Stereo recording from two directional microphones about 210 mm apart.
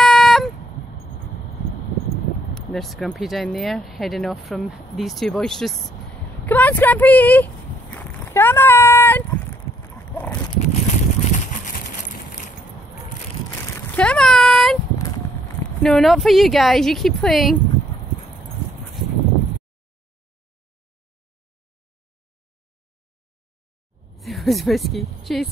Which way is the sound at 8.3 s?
10° left (ahead or behind).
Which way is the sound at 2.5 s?
Centre (ahead or behind).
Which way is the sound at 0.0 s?
Centre (ahead or behind).